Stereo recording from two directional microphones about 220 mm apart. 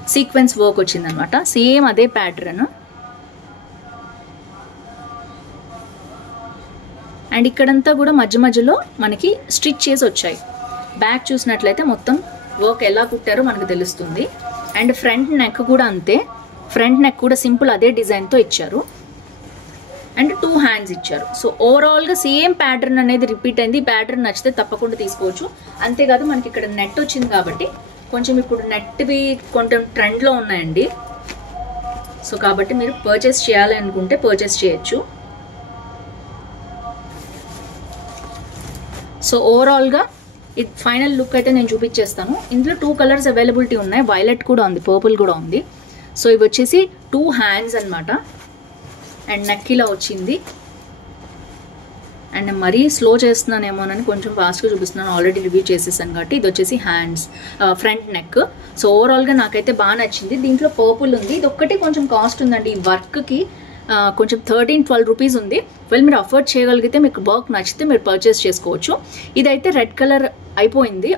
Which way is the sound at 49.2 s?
45° left (ahead or behind).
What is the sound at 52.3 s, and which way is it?
A woman's voice, 50° left (ahead or behind).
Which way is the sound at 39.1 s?
45° left (ahead or behind).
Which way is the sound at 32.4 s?
50° left (ahead or behind).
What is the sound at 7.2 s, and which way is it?
A woman's voice, 45° left (ahead or behind).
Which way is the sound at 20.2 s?
50° left (ahead or behind).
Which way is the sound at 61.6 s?
50° left (ahead or behind).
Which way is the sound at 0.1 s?
45° left (ahead or behind).